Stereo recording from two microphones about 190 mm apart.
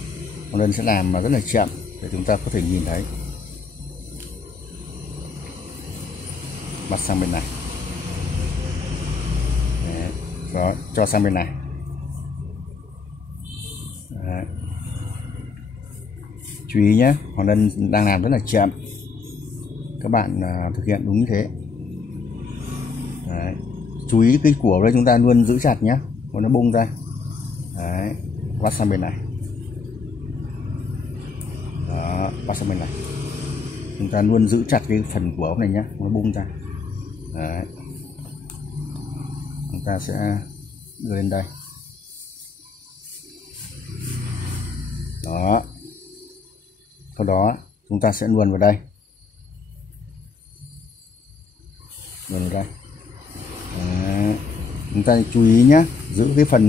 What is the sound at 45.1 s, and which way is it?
Speech, 50° left (ahead or behind).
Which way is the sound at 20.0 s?
45° left (ahead or behind).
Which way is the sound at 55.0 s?
45° left (ahead or behind).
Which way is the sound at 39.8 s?
45° left (ahead or behind).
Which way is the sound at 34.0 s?
45° left (ahead or behind).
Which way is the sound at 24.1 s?
45° left (ahead or behind).